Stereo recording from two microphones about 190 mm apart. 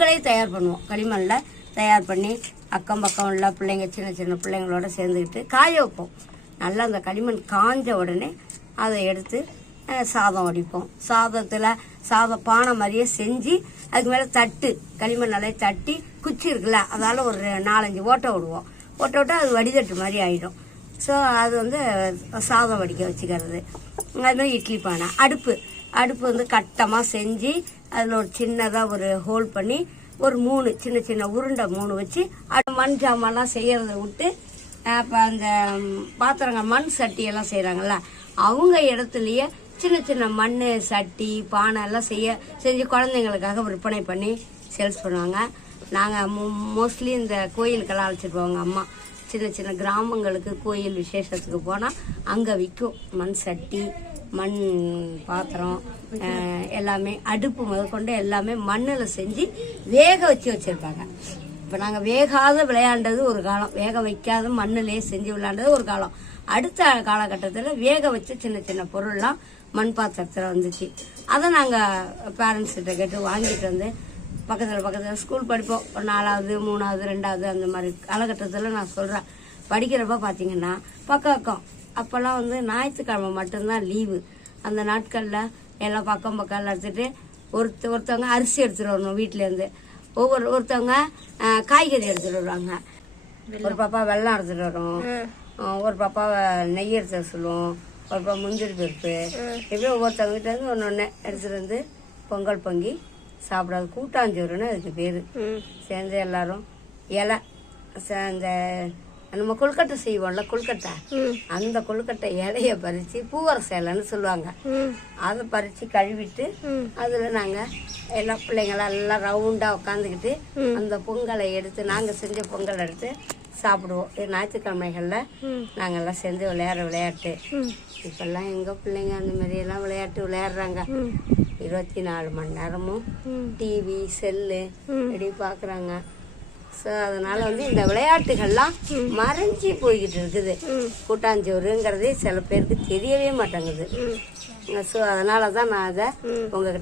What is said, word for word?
மக்களே தயார் பண்ணுவோம். களிமண்ணில் தயார் பண்ணி அக்கம் பக்கம் உள்ள பிள்ளைங்க சின்ன சின்ன பிள்ளைங்களோட சேர்ந்துக்கிட்டு காய வைப்போம். நல்லா அந்த களிமண் காஞ்ச உடனே அதை எடுத்து சாதம் வடிப்போம். சாதத்தில் சாதம் பானை மாதிரியே செஞ்சு அதுக்கு மேலே தட்டு களிமண் நல்லா தட்டி குச்சி இருக்குல்ல அதால் ஒரு நாலஞ்சு ஓட்டை விடுவோம். ஓட்ட விட்டா அது வடிதட்டு மாதிரி ஆகிடும். ஸோ அது வந்து சாதம் வடிக்க வச்சுக்கிறது. அதுமாதிரி இட்லி பானை அடுப்பு அடுப்பு வந்து கட்டமாக செஞ்சு அதில் ஒரு சின்னதாக ஒரு ஹோல் பண்ணி ஒரு மூணு சின்ன சின்ன உருண்டை மூணு வச்சு அது மண் ஜாமான்லாம் செய்யறதை விட்டு இப்போ அந்த பாத்திரங்கள் மண் சட்டியெல்லாம் செய்கிறாங்கல்ல அவங்க இடத்துலையே சின்ன சின்ன மண் சட்டி பானை எல்லாம் செய்ய செஞ்சு குழந்தைங்களுக்காக விற்பனை பண்ணி சேல்ஸ் பண்ணுவாங்க. நாங்கள் மோ மோஸ்ட்லி இந்த கோயிலுக்கெல்லாம் அழைச்சிட்டு போவாங்க அம்மா. சின்ன சின்ன கிராமங்களுக்கு கோயில் விசேஷத்துக்கு போனால் அங்கே விற்கும் மண் சட்டி மண் பாத்திரம் எல்லாமே அடுப்பு முதற்கொண்டு எல்லாமே மண்ணில் செஞ்சு வேக வச்சு வச்சுருப்பாங்க. இப்போ நாங்கள் வேகாத விளையாண்டது ஒரு காலம், வேக வைக்காத மண்ணிலேயே செஞ்சு விளையாண்டது ஒரு காலம். அடுத்த காலகட்டத்தில் வேக வச்சு சின்ன சின்ன பொருள்லாம் மண் பாத்திரத்தில் வந்துச்சு. அதை நாங்கள் பேரண்ட்ஸ்கிட்ட கேட்டு வாங்கிட்டு வந்து பக்கத்தில் பக்கத்தில் ஸ்கூல் படிப்போம். ஒரு நாலாவது மூணாவது ரெண்டாவது அந்த மாதிரி காலகட்டத்தில் நான் சொல்கிறேன். படிக்கிறப்ப பார்த்தீங்கன்னா பக்கம் பக்கம் அப்போல்லாம் வந்து ஞாயிற்றுக்கிழமை மட்டும்தான் லீவு. அந்த நாட்களில் எல்லாம் பக்கம் பக்கம் எல்லாம் எடுத்துகிட்டு ஒருத்த ஒருத்தவங்க அரிசி எடுத்துகிட்டு வரணும் வீட்டிலேருந்து. ஒவ்வொரு ஒருத்தவங்க காய்கறி எடுத்துகிட்டு வருவாங்க. ஒரு பாப்பா வெல்லம் எடுத்துகிட்டு வரும், ஒரு பாப்பா நெய் எடுத்து சொல்லுவோம், ஒரு பாப்பா முந்திரி பருப்பு, எப்படியும் ஒவ்வொருத்தவங்கிட்ட இருந்து ஒன்று ஒன்று எடுத்துகிட்டு வந்து பொங்கல் பொங்கி சாப்பிடாது. கூட்டாஞ்சோறுன்னு அதுக்கு பேர். சேர்ந்து எல்லாரும் இலை இந்த நம்ம கொழுக்கட்டை செய்வோம்ல கொழுக்கட்டை அந்த கொழுக்கட்டை இலைய பறிச்சு பூவரச இலைன்னு சொல்லுவாங்க. அதை பறிச்சு கழுவிட்டு அதுல நாங்க எல்லா பிள்ளைங்களாம் எல்லாம் ரவுண்டா உட்காந்துக்கிட்டு அந்த பொங்கலை எடுத்து நாங்க செஞ்ச பொங்கல் எடுத்து சாப்பிடுவோம். ஞாயிற்றுக்கிழமைகள்ல நாங்கெல்லாம் சேர்ந்து விளையாடுற விளையாட்டு. இப்பெல்லாம் எங்க பிள்ளைங்க அந்த மாதிரி எல்லாம் விளையாட்டு விளையாடுறாங்க. இருபத்தி நாலு மணி நேரமும் டிவி செல்லு இப்படி பாக்குறாங்க. ஸோ அதனால வந்து இந்த விளையாட்டுகள்லாம் மறைஞ்சி போய்கிட்டு இருக்குது. கூட்டாஞ்சோறுங்கிறதே சில பேருக்கு தெரியவே மாட்டேங்குது. ஸோ அதனால தான் நான் அதை உங்ககிட்ட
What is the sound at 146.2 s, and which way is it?
Speech, 10° left (ahead or behind).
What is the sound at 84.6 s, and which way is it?
A woman's voice, 5° right (ahead or behind).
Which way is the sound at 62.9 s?
Centre (ahead or behind).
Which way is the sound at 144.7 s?
10° right (ahead or behind).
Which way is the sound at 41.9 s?
5° right (ahead or behind).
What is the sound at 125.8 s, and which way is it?
Speech, centre (ahead or behind).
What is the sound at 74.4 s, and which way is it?
A woman's voice, centre (ahead or behind).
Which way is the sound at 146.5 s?
10° right (ahead or behind).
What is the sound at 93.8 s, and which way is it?
A woman's voice, 10° left (ahead or behind).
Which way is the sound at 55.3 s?
10° right (ahead or behind).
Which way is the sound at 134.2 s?
5° right (ahead or behind).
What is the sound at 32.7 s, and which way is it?
A woman's voice, 10° right (ahead or behind).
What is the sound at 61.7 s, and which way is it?
A woman's voice, centre (ahead or behind).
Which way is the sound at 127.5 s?
15° left (ahead or behind).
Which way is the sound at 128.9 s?
Centre (ahead or behind).